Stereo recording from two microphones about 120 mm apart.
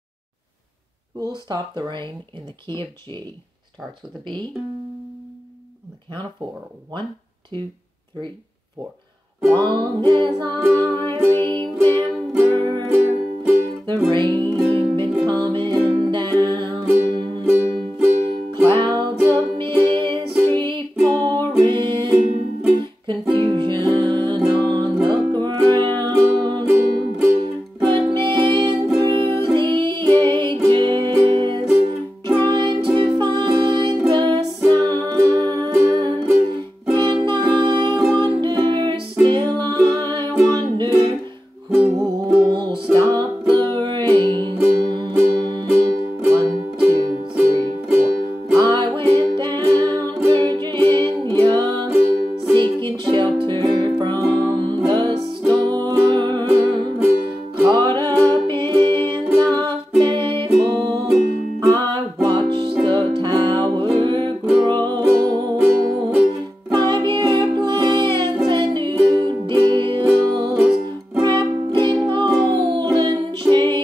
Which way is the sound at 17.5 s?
15° right (ahead or behind).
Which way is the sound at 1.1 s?
35° right (ahead or behind).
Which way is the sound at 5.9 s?
40° right (ahead or behind).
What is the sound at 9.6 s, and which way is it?
Speech, 40° right (ahead or behind).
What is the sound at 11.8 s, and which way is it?
Music, 5° left (ahead or behind).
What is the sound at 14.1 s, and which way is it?
Music, 40° right (ahead or behind).